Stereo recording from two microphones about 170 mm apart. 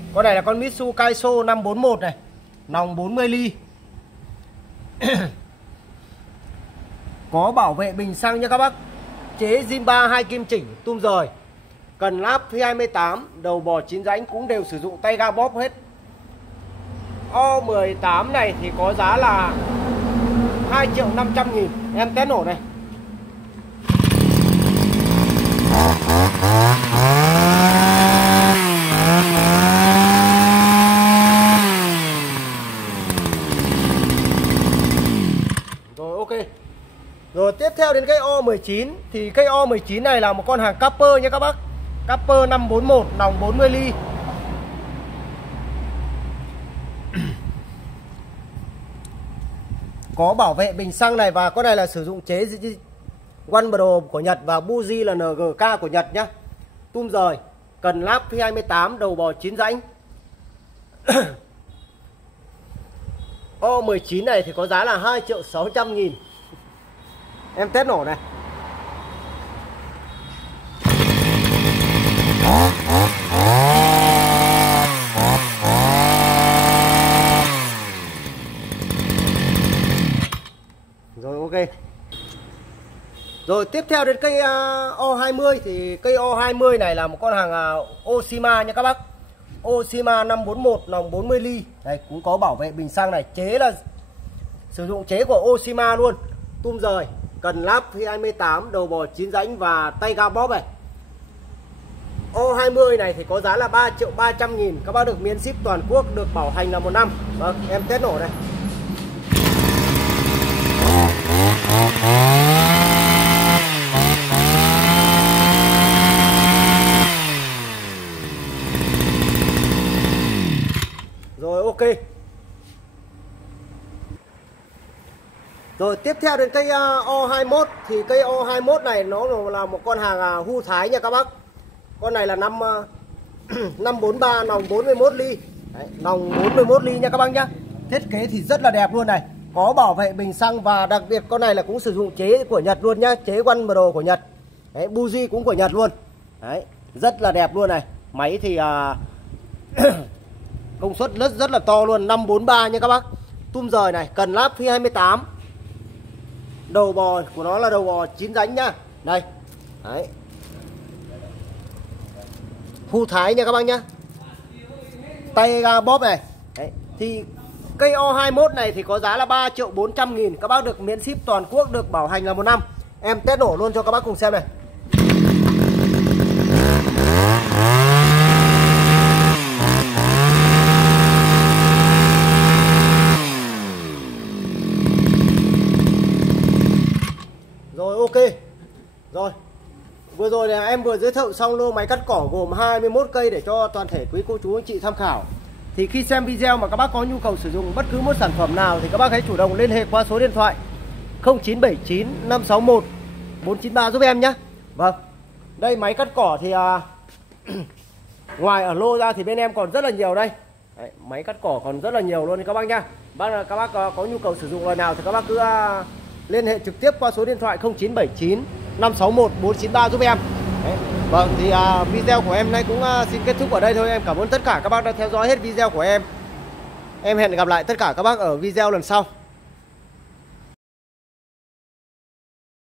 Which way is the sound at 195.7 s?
10° left (ahead or behind).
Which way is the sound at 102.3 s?
15° left (ahead or behind).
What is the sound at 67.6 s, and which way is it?
A man's voice, 15° left (ahead or behind).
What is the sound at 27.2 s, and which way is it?
Chainsaw, 15° right (ahead or behind).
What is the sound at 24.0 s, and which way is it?
Chainsaw, 10° right (ahead or behind).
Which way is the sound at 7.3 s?
10° left (ahead or behind).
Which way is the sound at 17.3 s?
5° left (ahead or behind).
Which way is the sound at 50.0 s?
10° left (ahead or behind).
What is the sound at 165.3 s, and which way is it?
A man's voice, 15° left (ahead or behind).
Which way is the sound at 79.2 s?
10° right (ahead or behind).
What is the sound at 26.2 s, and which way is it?
Vehicle, 15° right (ahead or behind).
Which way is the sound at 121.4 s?
15° left (ahead or behind).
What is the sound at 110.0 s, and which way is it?
Vehicle, 5° right (ahead or behind).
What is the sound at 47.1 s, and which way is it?
Cough, 5° left (ahead or behind).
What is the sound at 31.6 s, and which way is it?
Chainsaw, 5° left (ahead or behind).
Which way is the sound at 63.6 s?
10° left (ahead or behind).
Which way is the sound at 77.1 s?
5° left (ahead or behind).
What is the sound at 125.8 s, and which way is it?
A man's voice, 15° left (ahead or behind).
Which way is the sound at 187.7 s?
20° left (ahead or behind).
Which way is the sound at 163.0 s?
5° left (ahead or behind).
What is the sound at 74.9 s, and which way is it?
Chainsaw, 15° right (ahead or behind).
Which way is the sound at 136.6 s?
20° left (ahead or behind).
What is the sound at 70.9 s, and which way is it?
Chainsaw, centre (ahead or behind).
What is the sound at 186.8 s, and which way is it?
Chainsaw, centre (ahead or behind).